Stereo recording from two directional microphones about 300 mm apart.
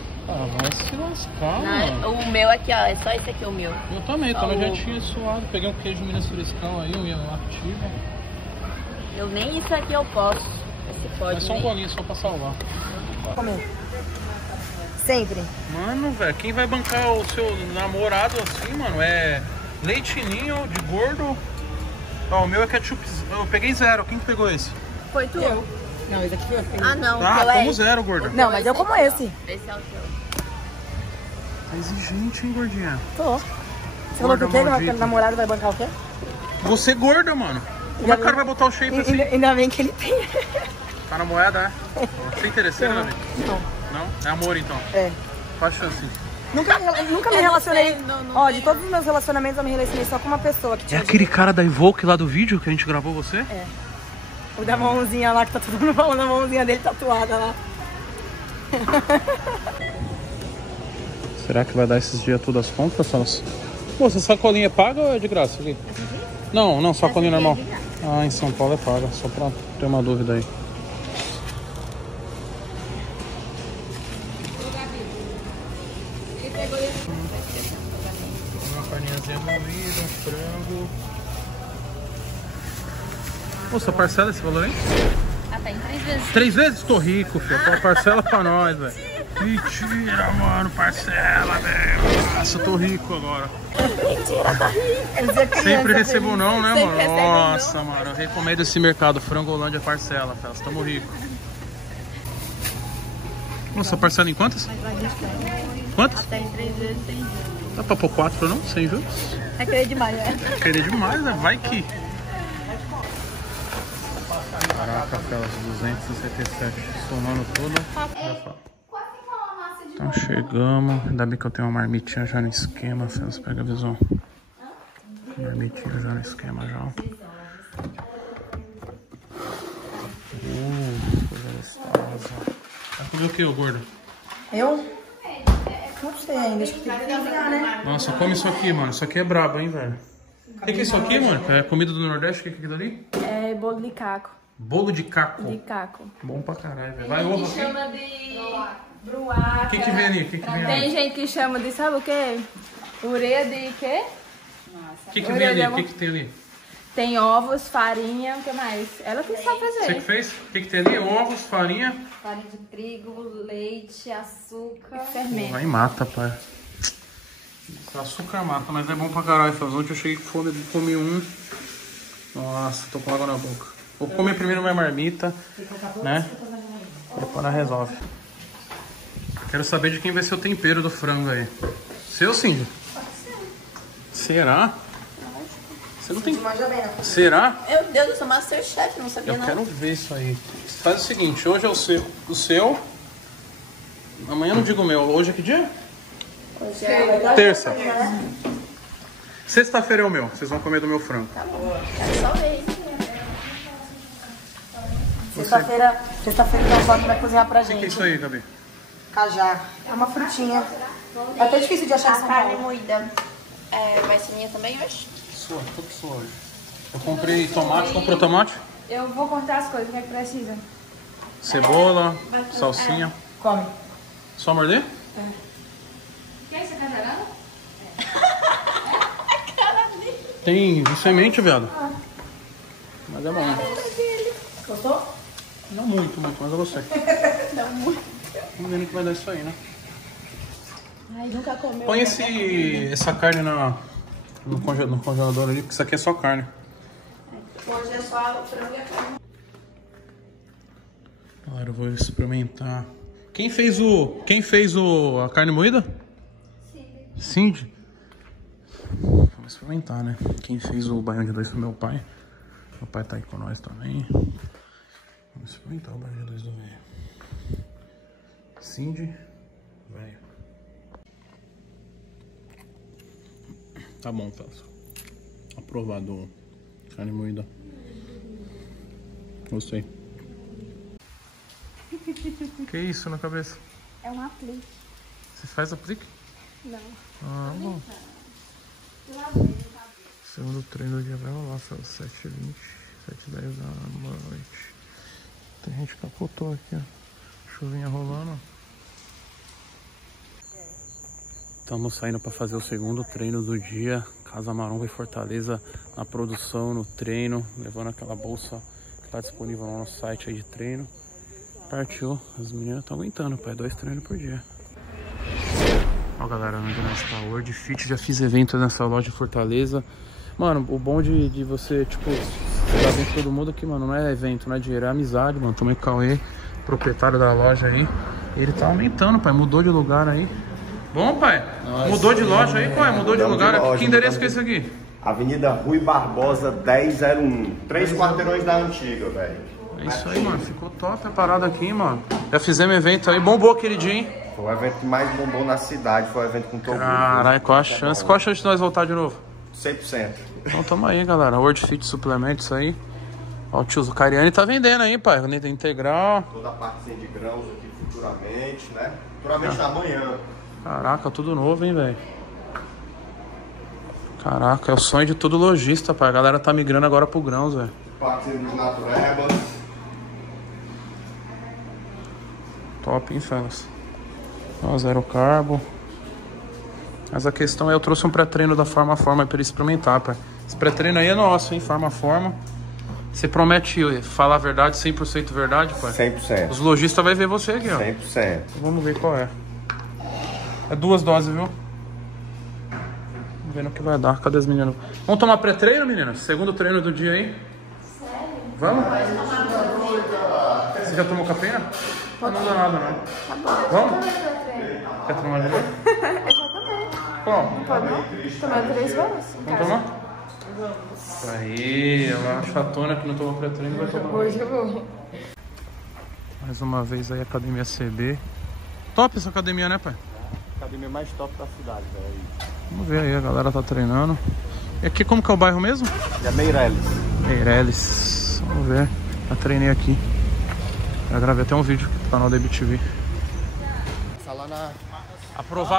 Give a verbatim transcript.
Ah, vai se lascar, mano. O meu aqui, ó, é só esse aqui o meu. Eu também, também já tinha suado. Peguei um queijo Minas frescão aí, um Activa. Eu nem isso aqui eu posso. Esse pode. É só um bolinho, só pra salvar. Comer. Sempre. Mano, velho, quem vai bancar o seu namorado assim, mano, é leitinho de gordo. Ó, o meu é ketchup. Eu peguei zero. Quem que pegou esse? Foi tu. Eu. Não, esse aqui foi eu. Ah, não. Ah, como é zero, gordo. Não, mas eu como esse. Esse é o teu. Tá exigente, hein, gordinha? Tô. Você falou que o quê? Aquele namorado vai bancar o quê? Você gorda, mano. Como é que o cara vai botar o shape assim? Ainda bem que ele tem. Tá na moeda, é? Você é interesseiro, Davi? Não. Não? É amor, então? É. Qual a chance? Nunca, nunca me relacionei. Não, não, Ó, de todos os meus relacionamentos eu me relacionei só com uma pessoa que tinha. É aquele cara da Evoque lá do vídeo que a gente gravou você? É. O da mãozinha lá que tá todo mundo falando, a mãozinha dele tatuada lá. Será que vai dar esses dias todas as compras, Salas? Pô, essa sacolinha é paga ou é de graça aqui? Não, não, sacolinha normal. Ah, em São Paulo é paga, só pra ter uma dúvida aí. Uma carninhazinha moída, um frango. Pô, você parcela esse valor aí? Ah, tá em três vezes. Três vezes? Tô rico, filho. Ah. Parcela pra nós, velho. Mentira, mano. Parcela, velho. Nossa, eu tô rico agora. Mentira, tá rico. Sempre recebo não, né, mano? Nossa, não. Mano. Eu recomendo esse mercado. Frangolândia parcela, velho. Estamos ricos. Nossa, parcela em quantas? Quantas? Até em três vezes, sem juros. Dá pra pôr quatro, não? Sem juros? É querer demais, né? É querer demais, né? Vai que... Caraca, aquelas duzentos e sessenta e sete somando tudo. Então chegamos. Ainda bem que eu tenho uma marmitinha já no esquema. Vocês pegam a visão. Marmitinha já no esquema já. Uh, coisa gostosa. Vai comer o que, ô gordo? Eu? Não sei ainda. Acho que tem que cozinhar, né? Nossa, come isso aqui, mano. Isso aqui é brabo, hein, velho. O que, que é isso aqui, mano? É comida do Nordeste? O que é aquilo ali? É bolo de caco. Bolo de caco? De caco. Bom pra caralho, velho. Vai, ovo aqui. Chama de bruaca. O que que vem ali? O que que vem ali? Tem gente que chama de, sabe o quê? Ureia de quê? O que que vem ali? O que que tem ali? Tem ovos, farinha, o que mais? Ela que sabe fazer. Você que fez? O que que tem ali? Ovos, farinha? Farinha de trigo, leite, açúcar e fermento. Vai e mata, pai. Açúcar mata, mas é bom pra caralho. Ontem eu cheguei com fome, comi um. Nossa, tô com água na boca. Vou comer primeiro minha marmita, né? Preparar resolve. Quero saber de quem vai ser o tempero do frango aí. Seu, Cindy? Será? Você não tem... Será? Meu Deus, eu sou Masterchef, não sabia não. Eu quero ver isso aí. Faz o seguinte, hoje é o seu, o seu. Amanhã eu não digo o meu. Hoje é que dia? Hoje é terça. Sexta-feira é o meu. Vocês vão comer do meu frango. Tá bom. Quero só ver. Sexta-feira, sexta-feira o Antônio vai cozinhar pra gente. O que é isso aí, Gabi? Cajá. É uma frutinha. É até difícil de achar. A carne moída. É, vai ser minha também hoje? Sua, tudo sua hoje. Eu comprei tomate. Comprou tomate? Eu vou cortar as coisas, o que é que precisa? Cebola, é, salsinha. Come. Só morder? É. Quer esse cajarão? É. A cara dele. Tem semente, viado? Ah. Mas é bom, né? Gostou? Não muito, mas eu gostei. Não muito. Vamos ver no que vai dar isso aí, né? Ai, nunca comeu. Põe esse, essa carne na, no, conge, no congelador ali, porque isso aqui é só carne. Hoje é só o frango e a carne. Agora eu vou experimentar. Quem fez o. Quem fez o, a carne moída? Cindy. Cindy? Vamos experimentar, né? Quem fez o baião de dois foi meu pai. Meu pai tá aí com nós também. Vamos experimentar o baião de dois do velho. Cindy, velho. Tá bom, Felso. Aprovado. Carne moída. Gostei. Que isso na cabeça? É um aplique. Você faz aplique? Não. Ah, tá bom. Segundo treino do dia vai rolar, Felso. sete e vinte, sete e dez da noite. Tem gente que capotou aqui, ó. Chuvinha rolando. Estamos saindo para fazer o segundo treino do dia. Casa Maromba e Fortaleza na produção, no treino, levando aquela bolsa que está disponível no nosso site aí de treino. Partiu, as meninas estão aguentando, pai, dois treinos por dia. Ó, galera, ando nessa World Fit, já fiz evento nessa loja de Fortaleza. Mano, o bom de, de você, tipo, você tá dentro de todo mundo aqui, mano, não é evento, não é dinheiro, é amizade, mano. Tomei Cauê, proprietário da loja aí, ele tá aumentando, pai, mudou de lugar aí. Bom, pai? Nossa, mudou de loja aí, pai? Mudou de lugar? De loja, que endereço que é esse aqui? Avenida Rui Barbosa dez zero um. Três quarteirões da antiga, velho. É isso aí, mano. Ficou top a parada aqui, mano. Já fizemos evento aí. Bombou aquele dia, hein? Foi o evento que mais bombou na cidade. Foi o evento com todo mundo. Caralho, qual a chance? Qual a chance de nós voltar de novo? cem por cento. Então tamo aí, galera. World Fit suplementos aí. Ó, o tiozo Cariani tá vendendo aí, pai. Venda integral. Toda a partezinha de grãos aqui futuramente, né? Futuramente ah. amanhã. Caraca, tudo novo, hein, velho. Caraca, é o sonho de todo lojista, pai. A galera tá migrando agora pro grãos, velho. Parceiro dos Naturebas. Top, hein, Felas. Ó, zero carbo. Mas a questão é, eu trouxe um pré-treino da Forma Forma pra ele experimentar, pai. Esse pré-treino aí é nosso, hein, Forma Forma. Você promete falar a verdade, cem por cento verdade, pai? cem por cento. Os lojistas vão ver você aqui, ó. cem por cento. Então, vamos ver qual é. É duas doses, viu? Vamos ver no que vai dar. Cadê as meninas? Vamos tomar pré-treino, meninas? Segundo treino do dia aí? Sério? Vamos? Você já tomou cafeína? Não, não dá nada, não. Tá bom. Vamos? Quer tomar de novo? Eu já tomei. Qual? Não pode não? Tomar três vezes. Vamos tomar? Vamos. Aí, ela chatona que não tomou pré-treino vai tomar. Hoje eu vou. Mais uma vez aí, Academia C B. Top essa academia, né, pai? Academia mais top da cidade, velho. Vamos ver aí, a galera tá treinando. E aqui como que é o bairro mesmo? É Meireles. Meireles. Vamos ver. Já treinei aqui. Já gravei até um vídeo no canal da B T V. Tá lá na... Aprovado.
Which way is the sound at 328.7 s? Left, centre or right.
Centre.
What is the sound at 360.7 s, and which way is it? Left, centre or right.
A man's voice, centre.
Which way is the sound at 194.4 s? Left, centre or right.
Centre.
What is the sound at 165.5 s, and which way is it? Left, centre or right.
Speech, centre.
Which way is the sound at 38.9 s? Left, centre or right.
Centre.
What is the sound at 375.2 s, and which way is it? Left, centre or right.
Speech, centre.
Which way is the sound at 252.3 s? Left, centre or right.
Centre.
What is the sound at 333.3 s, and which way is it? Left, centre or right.
A man's voice, centre.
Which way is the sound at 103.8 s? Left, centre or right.
Centre.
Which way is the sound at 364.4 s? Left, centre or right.
Centre.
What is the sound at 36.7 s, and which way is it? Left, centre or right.
Speech, centre.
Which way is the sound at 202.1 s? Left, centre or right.
Centre.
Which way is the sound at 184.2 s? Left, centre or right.
Left.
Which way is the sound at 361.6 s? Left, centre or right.
Left.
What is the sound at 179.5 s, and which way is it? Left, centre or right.
Speech, centre.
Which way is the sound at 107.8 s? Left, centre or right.
Centre.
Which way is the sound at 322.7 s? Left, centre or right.
Centre.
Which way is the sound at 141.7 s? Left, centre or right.
Centre.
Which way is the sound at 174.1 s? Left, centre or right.
Centre.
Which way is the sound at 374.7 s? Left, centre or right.
Centre.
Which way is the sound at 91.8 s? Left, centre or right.
Centre.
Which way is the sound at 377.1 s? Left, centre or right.
Centre.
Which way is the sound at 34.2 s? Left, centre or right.
Centre.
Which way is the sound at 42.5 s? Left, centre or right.
Centre.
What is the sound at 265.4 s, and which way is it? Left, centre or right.
A man's voice, centre.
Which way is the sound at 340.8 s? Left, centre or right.
Centre.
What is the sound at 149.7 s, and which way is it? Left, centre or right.
A woman's voice, centre.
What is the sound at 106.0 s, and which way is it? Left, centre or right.
Speech, centre.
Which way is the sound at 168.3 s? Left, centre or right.
Centre.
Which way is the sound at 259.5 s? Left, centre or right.
Centre.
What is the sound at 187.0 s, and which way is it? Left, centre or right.
Speech, centre.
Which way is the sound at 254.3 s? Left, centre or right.
Centre.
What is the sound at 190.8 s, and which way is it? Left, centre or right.
Speech, centre.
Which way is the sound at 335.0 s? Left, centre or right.
Centre.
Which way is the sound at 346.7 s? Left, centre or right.
Centre.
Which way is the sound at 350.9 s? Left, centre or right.
Centre.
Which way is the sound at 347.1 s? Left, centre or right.
Centre.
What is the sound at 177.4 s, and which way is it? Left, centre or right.
Speech, centre.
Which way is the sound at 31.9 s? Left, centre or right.
Centre.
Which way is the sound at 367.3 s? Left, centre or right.
Centre.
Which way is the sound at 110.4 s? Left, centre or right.
Left.